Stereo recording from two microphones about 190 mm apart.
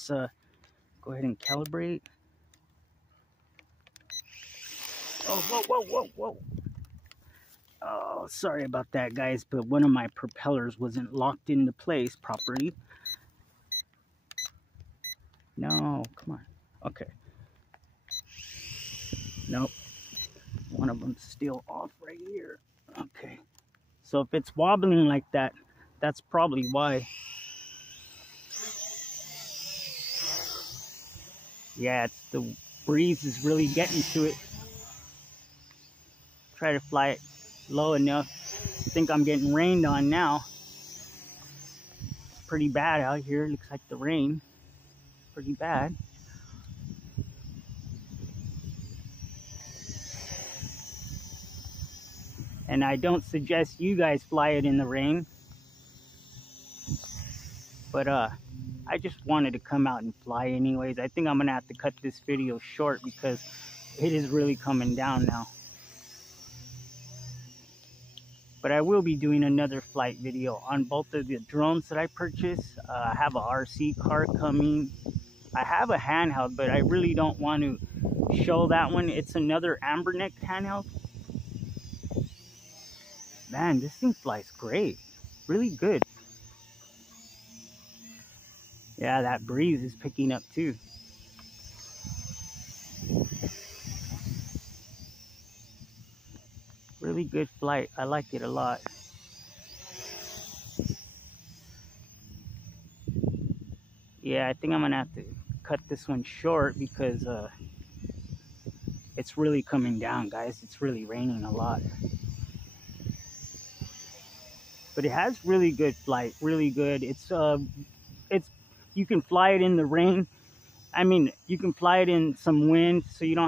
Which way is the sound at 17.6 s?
10° left (ahead or behind).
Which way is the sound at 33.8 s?
Centre (ahead or behind).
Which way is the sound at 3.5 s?
5° left (ahead or behind).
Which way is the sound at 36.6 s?
5° left (ahead or behind).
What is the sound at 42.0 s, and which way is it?
Speech, centre (ahead or behind).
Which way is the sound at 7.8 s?
5° left (ahead or behind).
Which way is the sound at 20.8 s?
5° left (ahead or behind).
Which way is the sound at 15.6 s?
5° left (ahead or behind).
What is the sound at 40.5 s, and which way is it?
Cricket, 20° left (ahead or behind).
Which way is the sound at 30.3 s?
25° left (ahead or behind).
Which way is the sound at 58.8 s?
Centre (ahead or behind).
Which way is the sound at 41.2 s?
10° left (ahead or behind).